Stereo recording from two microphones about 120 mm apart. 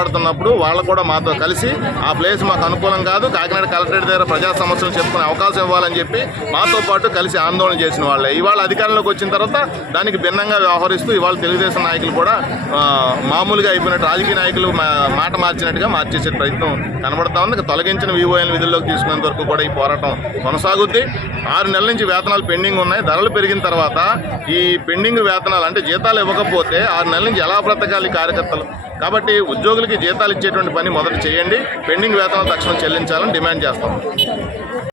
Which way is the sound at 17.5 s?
40° right (ahead or behind).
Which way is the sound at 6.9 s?
35° right (ahead or behind).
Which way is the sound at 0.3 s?
45° right (ahead or behind).